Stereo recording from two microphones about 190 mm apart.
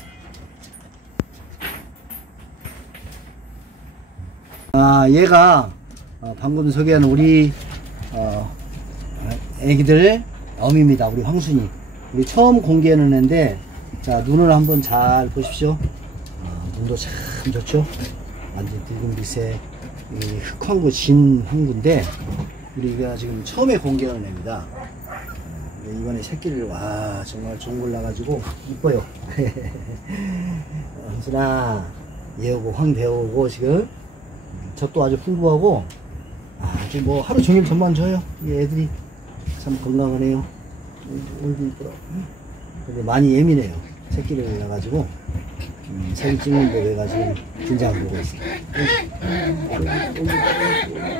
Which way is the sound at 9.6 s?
55° right (ahead or behind).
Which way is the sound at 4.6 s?
60° right (ahead or behind).